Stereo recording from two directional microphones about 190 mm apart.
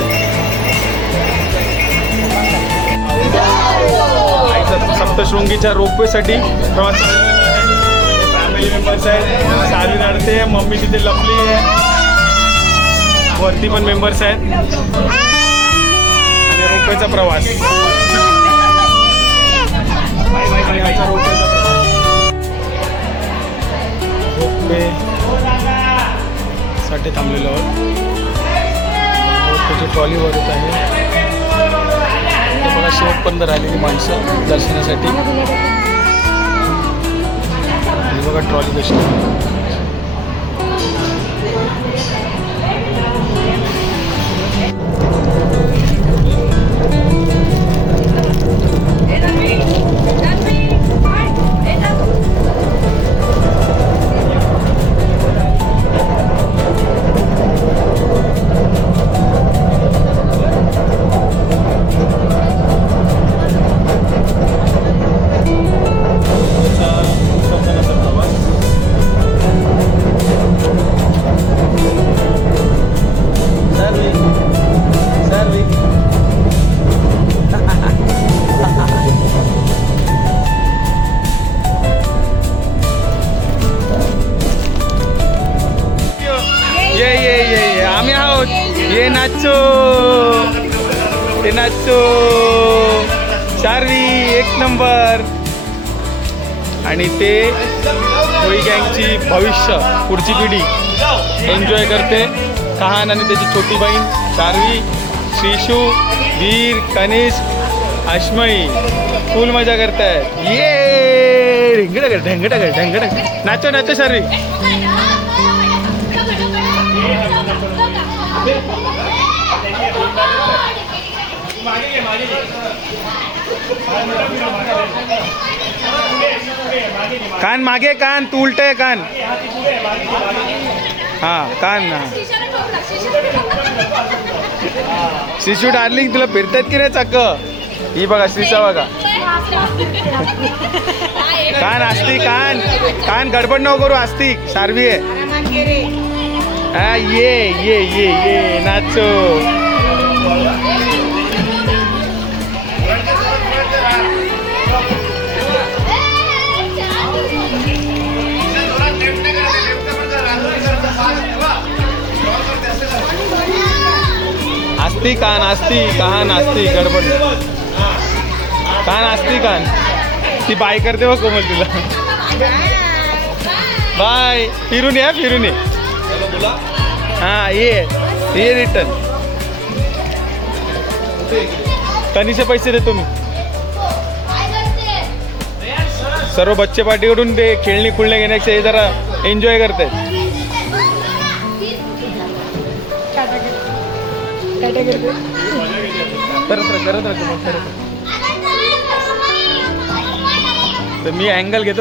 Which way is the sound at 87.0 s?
5° right (ahead or behind).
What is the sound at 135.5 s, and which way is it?
Speech, 20° right (ahead or behind).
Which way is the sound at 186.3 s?
5° right (ahead or behind).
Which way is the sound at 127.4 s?
10° right (ahead or behind).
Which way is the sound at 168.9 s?
5° right (ahead or behind).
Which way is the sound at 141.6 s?
10° right (ahead or behind).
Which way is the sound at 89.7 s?
10° right (ahead or behind).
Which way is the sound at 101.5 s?
Centre (ahead or behind).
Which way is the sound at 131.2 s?
10° right (ahead or behind).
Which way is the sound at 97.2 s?
5° right (ahead or behind).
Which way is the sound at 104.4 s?
Centre (ahead or behind).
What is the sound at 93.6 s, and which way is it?
Speech, 10° right (ahead or behind).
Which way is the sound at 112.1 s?
Centre (ahead or behind).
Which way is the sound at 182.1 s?
5° right (ahead or behind).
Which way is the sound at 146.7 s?
5° right (ahead or behind).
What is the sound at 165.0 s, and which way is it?
Speech, 10° right (ahead or behind).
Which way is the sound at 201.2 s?
Centre (ahead or behind).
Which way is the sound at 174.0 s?
Centre (ahead or behind).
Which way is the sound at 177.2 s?
Centre (ahead or behind).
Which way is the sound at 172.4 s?
60° right (ahead or behind).